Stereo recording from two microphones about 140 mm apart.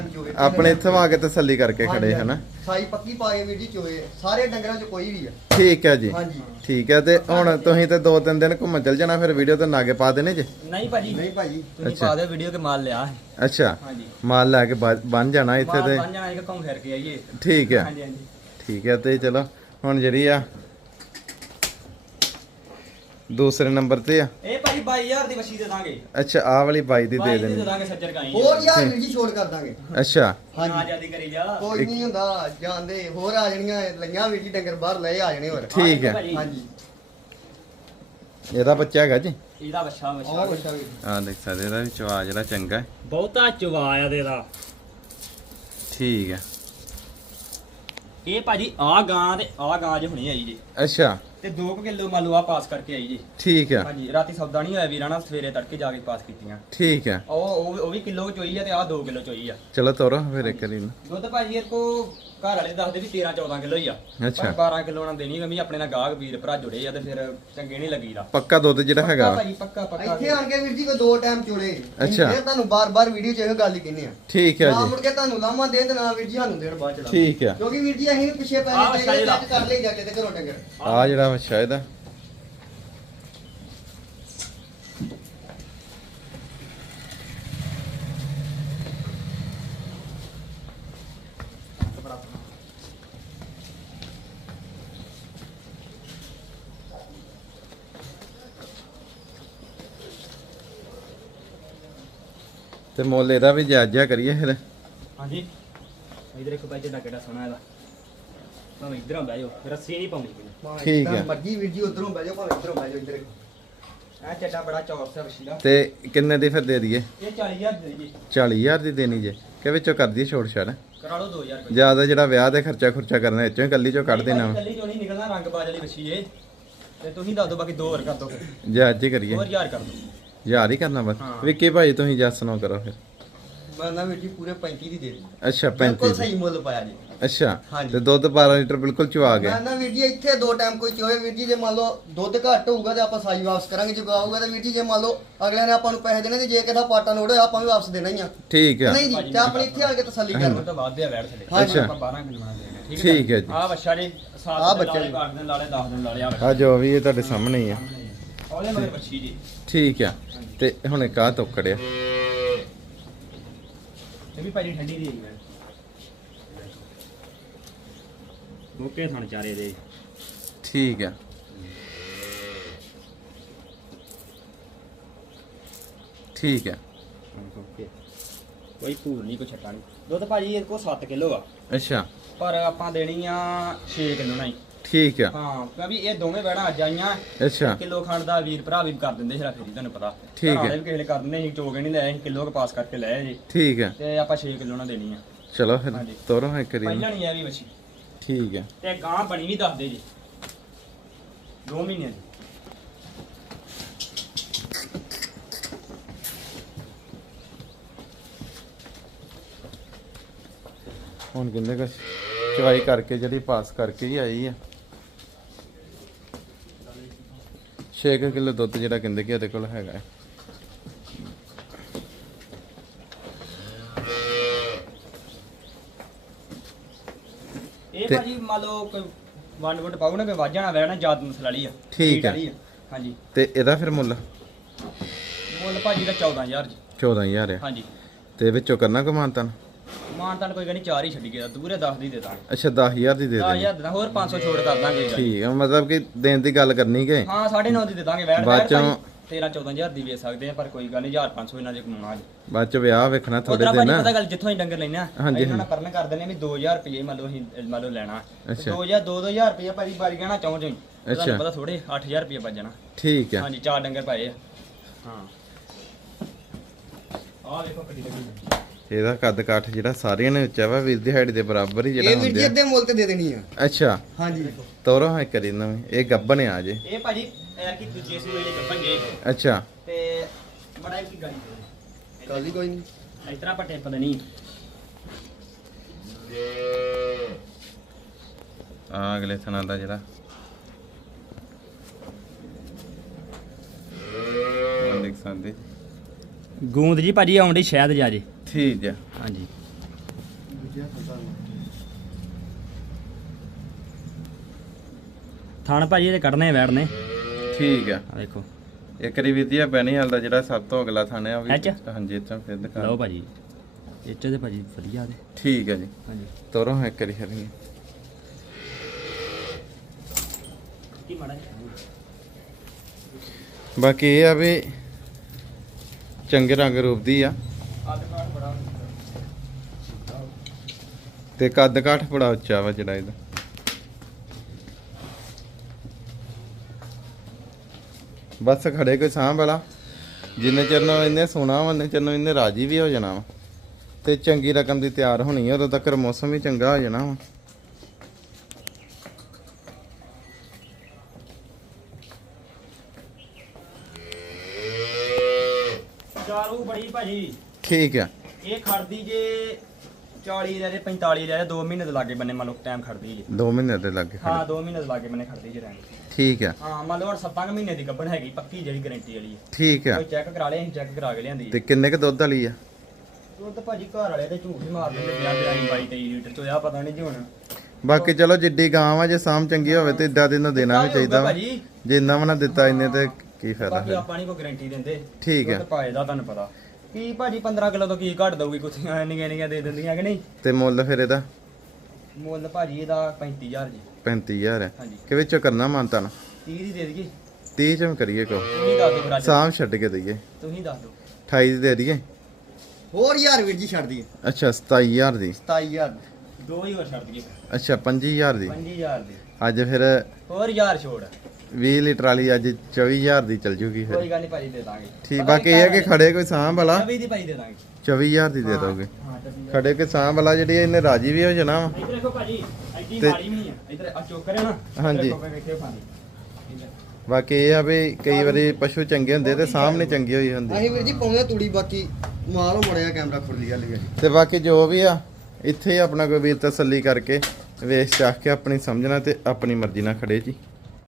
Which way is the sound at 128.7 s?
25° right (ahead or behind).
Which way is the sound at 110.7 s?
30° right (ahead or behind).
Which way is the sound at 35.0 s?
5° left (ahead or behind).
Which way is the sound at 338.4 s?
20° right (ahead or behind).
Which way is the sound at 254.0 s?
15° right (ahead or behind).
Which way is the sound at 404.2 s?
35° right (ahead or behind).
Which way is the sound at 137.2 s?
30° right (ahead or behind).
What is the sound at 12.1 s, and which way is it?
A man's voice, centre (ahead or behind).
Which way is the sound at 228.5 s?
50° right (ahead or behind).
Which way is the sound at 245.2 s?
30° right (ahead or behind).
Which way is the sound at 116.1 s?
20° right (ahead or behind).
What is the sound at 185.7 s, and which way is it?
A man's voice, 40° right (ahead or behind).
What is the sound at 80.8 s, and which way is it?
Speech, 25° right (ahead or behind).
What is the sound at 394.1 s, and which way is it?
A man's voice, 20° right (ahead or behind).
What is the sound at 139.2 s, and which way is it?
Speech, 30° right (ahead or behind).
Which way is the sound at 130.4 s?
30° right (ahead or behind).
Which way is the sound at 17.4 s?
30° right (ahead or behind).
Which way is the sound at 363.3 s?
25° right (ahead or behind).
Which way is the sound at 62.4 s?
45° right (ahead or behind).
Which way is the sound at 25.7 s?
25° right (ahead or behind).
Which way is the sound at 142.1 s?
40° right (ahead or behind).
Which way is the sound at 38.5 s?
30° right (ahead or behind).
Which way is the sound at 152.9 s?
35° right (ahead or behind).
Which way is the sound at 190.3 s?
25° right (ahead or behind).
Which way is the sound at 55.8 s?
15° right (ahead or behind).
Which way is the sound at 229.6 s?
25° right (ahead or behind).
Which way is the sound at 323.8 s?
15° right (ahead or behind).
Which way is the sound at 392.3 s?
5° left (ahead or behind).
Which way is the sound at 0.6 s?
30° right (ahead or behind).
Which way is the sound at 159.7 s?
30° right (ahead or behind).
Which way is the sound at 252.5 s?
30° right (ahead or behind).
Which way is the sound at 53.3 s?
20° right (ahead or behind).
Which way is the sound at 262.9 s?
30° right (ahead or behind).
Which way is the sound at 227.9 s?
25° right (ahead or behind).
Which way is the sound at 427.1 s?
20° right (ahead or behind).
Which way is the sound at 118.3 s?
25° right (ahead or behind).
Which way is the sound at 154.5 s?
10° left (ahead or behind).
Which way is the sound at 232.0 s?
30° right (ahead or behind).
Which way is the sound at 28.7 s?
45° left (ahead or behind).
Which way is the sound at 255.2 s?
30° right (ahead or behind).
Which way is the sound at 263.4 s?
Centre (ahead or behind).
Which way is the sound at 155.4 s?
25° left (ahead or behind).